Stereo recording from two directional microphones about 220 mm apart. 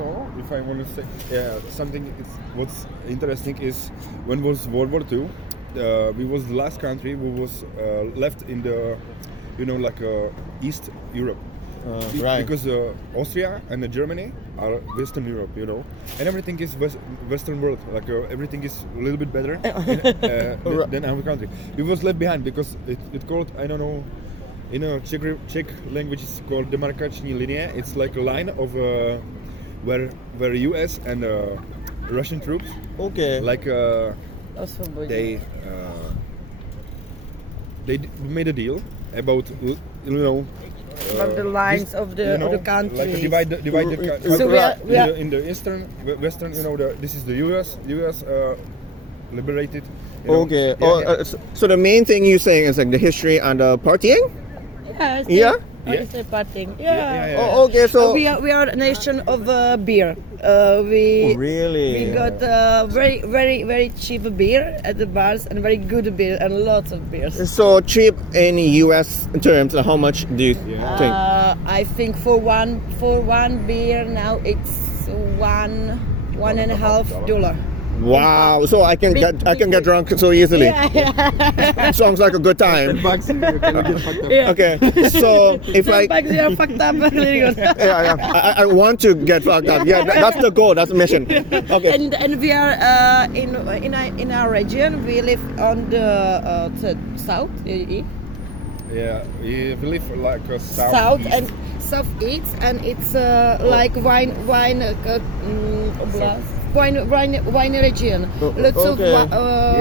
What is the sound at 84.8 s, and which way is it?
Speech, 20° right (ahead or behind).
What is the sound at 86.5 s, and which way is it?
Speech, 50° right (ahead or behind).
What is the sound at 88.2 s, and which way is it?
Speech, 35° right (ahead or behind).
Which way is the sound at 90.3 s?
35° right (ahead or behind).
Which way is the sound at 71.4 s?
50° right (ahead or behind).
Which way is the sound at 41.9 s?
25° right (ahead or behind).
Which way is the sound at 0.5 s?
55° right (ahead or behind).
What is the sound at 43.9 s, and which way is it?
Speech, 50° right (ahead or behind).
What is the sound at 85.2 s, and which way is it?
Speech, 40° right (ahead or behind).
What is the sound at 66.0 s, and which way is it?
Speech, 45° right (ahead or behind).